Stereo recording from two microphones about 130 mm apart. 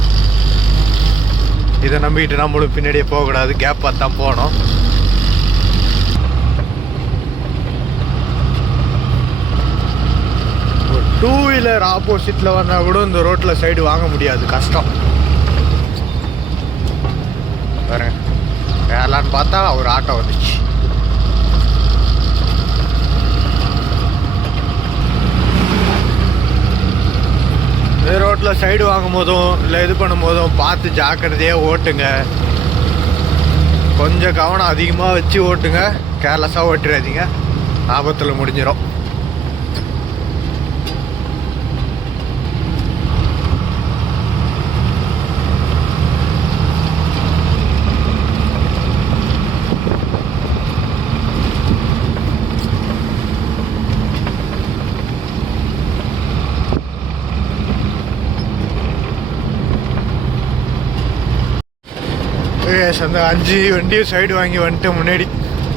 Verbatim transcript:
இதை நம்பிட்டு நம்மளும் பின்னாடியே போகக்கூடாது, கேப் பார்த்து தான் போகணும். ஒரு டூ வீலர் ஆப்போசிட்டில் வந்தால் கூட இந்த ரோட்டில் சைடு வாங்க முடியாது, கஷ்டம். பாருங்க, வேலான்னு பார்த்தா ஒரு ஆட்டோ வந்துச்சு. இந்த ரோட்டில் சைடு வாங்கும் போதும் இல்லை இது பண்ணும் போதும் பார்த்து ஜாக்கிரதையாக ஓட்டுங்க. கொஞ்சம் கவனம் அதிகமாக வச்சு ஓட்டுங்க, கேர்லெஸ்ஸாக ஓட்டுறாதீங்க, ஆபத்தில் முடிஞ்சிடும். அந்த அஞ்சு வண்டியும் சைடு வாங்கி வந்துட்டு முன்னாடி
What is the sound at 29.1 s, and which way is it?
Speech, 5° right (ahead or behind).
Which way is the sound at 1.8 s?
Centre (ahead or behind).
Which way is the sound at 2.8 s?
15° left (ahead or behind).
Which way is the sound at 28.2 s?
5° right (ahead or behind).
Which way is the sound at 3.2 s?
5° right (ahead or behind).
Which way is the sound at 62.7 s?
15° right (ahead or behind).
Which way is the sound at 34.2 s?
10° right (ahead or behind).